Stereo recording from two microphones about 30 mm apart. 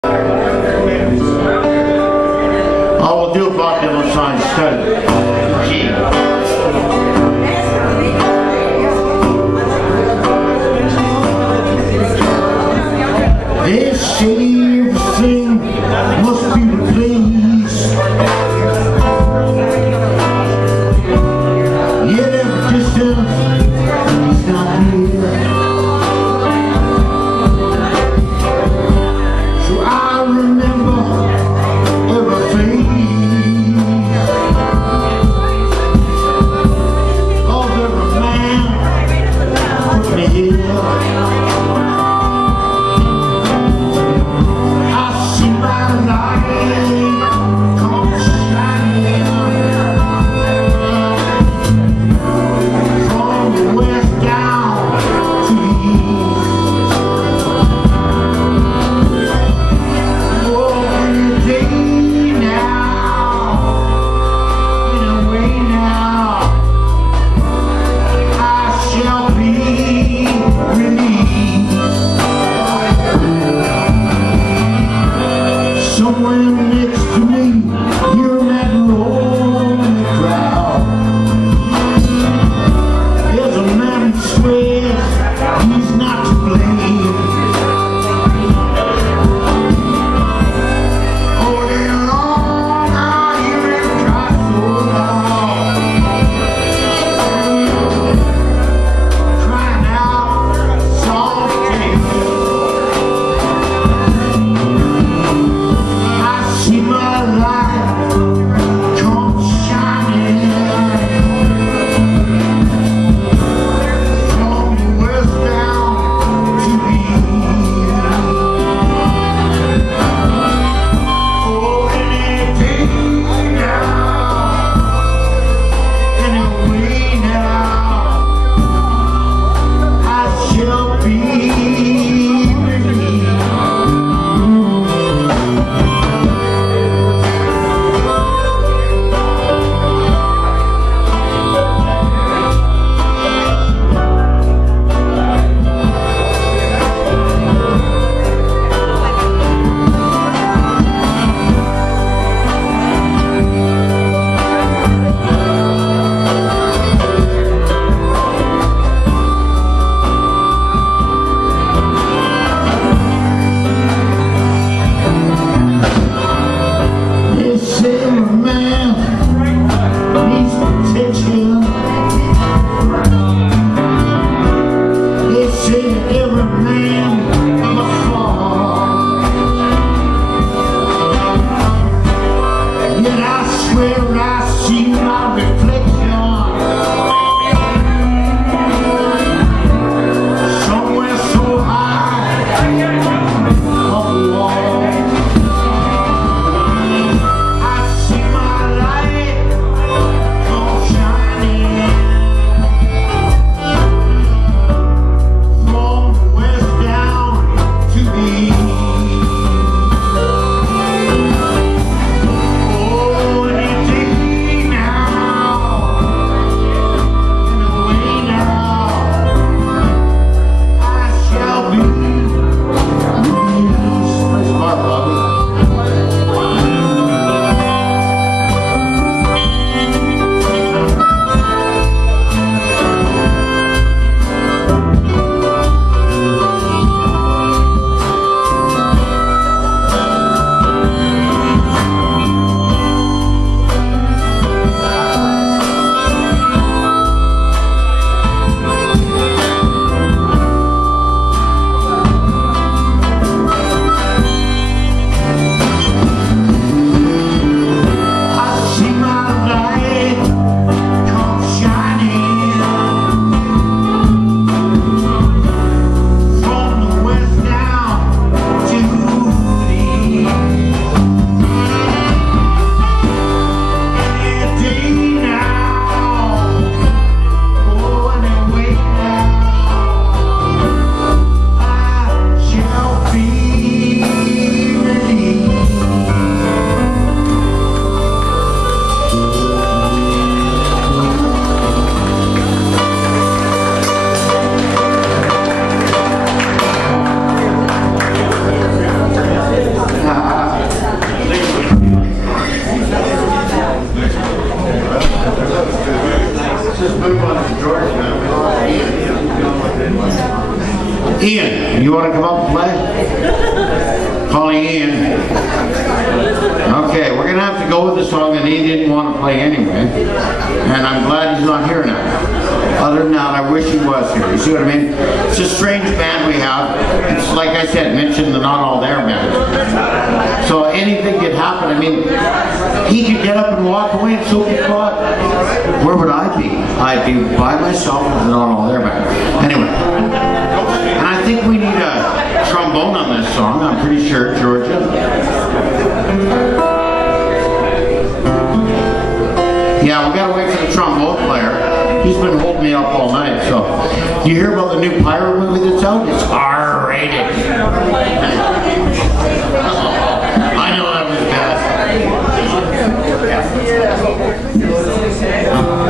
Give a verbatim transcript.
I will do popular science study. This everything must be replaced. Yet every distance is not here. So I remember every face of every man put me here. Ian, you want to come up and play? Calling Ian. Okay, we're going to have to go with the song that Ian didn't want to play anyway. And I'm glad he's not here now. Other than that, I wish he was here. You see what I mean? It's a strange band we have. It's like I said, mentioned the Not All There band. So anything could happen. I mean, he could get up and walk away and so could God. Where would I be? I'd be by myself with the Not All There band. Anyway. And I think we need a trombone on this song. I'm pretty sure, Georgia. Yeah, we gotta wait for the trombone player. He's been holding me up all night, so. Do you hear about the new pirate movie that's out? It's R rated. I know that was bad.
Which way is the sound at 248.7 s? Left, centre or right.
Centre.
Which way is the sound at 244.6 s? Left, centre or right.
Centre.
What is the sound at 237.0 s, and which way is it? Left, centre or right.
Music, right.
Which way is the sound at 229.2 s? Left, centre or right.
Centre.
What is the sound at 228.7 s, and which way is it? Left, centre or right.
Music, right.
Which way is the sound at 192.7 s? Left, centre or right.
Centre.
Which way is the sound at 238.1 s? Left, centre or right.
Centre.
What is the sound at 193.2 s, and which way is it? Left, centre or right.
Music, centre.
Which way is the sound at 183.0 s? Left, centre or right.
Centre.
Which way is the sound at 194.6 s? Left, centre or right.
Centre.